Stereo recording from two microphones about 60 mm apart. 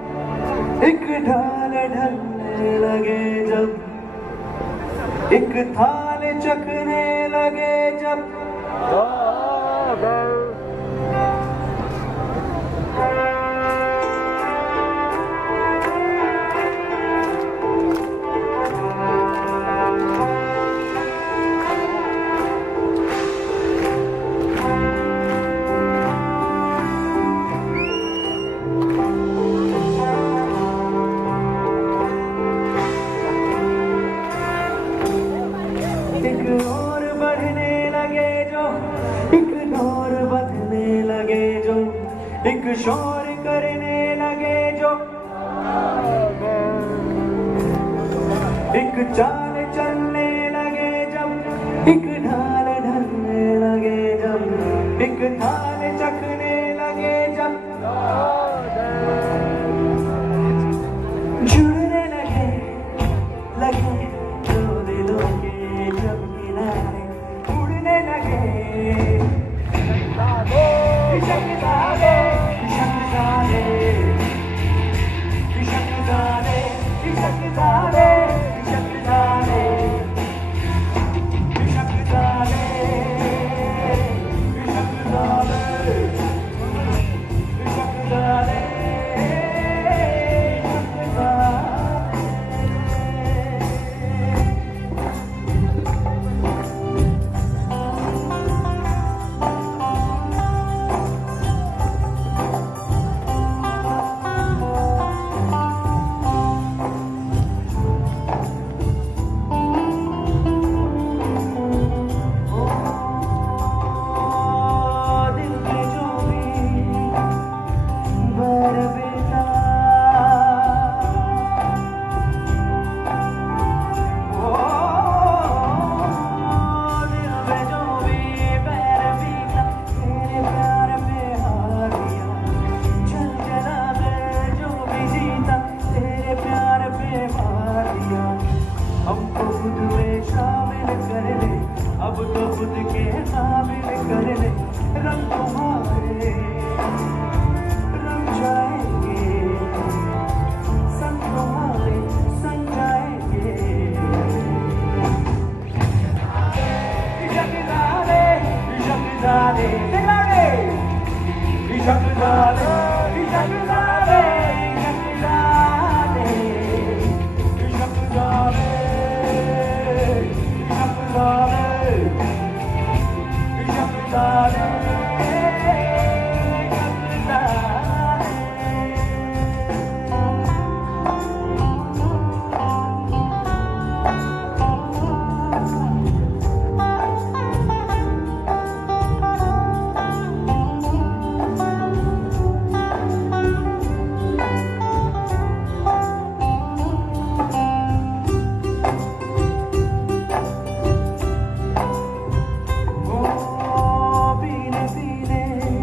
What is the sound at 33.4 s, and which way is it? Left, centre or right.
Music, left.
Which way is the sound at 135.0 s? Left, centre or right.
Left.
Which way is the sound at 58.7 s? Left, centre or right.
Left.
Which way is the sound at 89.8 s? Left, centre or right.
Left.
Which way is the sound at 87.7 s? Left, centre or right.
Left.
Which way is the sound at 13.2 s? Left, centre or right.
Left.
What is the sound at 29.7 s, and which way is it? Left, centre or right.
Music, left.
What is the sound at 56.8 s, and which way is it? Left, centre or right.
Music, left.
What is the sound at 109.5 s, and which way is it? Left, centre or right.
Music, centre.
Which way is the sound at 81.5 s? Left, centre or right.
Left.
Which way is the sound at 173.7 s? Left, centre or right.
Left.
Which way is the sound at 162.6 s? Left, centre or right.
Left.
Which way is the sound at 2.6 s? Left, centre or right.
Left.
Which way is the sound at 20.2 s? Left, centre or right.
Centre.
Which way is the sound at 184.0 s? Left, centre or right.
Left.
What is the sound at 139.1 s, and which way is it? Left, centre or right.
Music, left.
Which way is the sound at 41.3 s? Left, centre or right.
Left.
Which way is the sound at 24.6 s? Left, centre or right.
Left.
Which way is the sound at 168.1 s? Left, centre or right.
Left.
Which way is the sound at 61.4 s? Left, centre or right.
Left.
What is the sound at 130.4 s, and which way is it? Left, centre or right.
Music, left.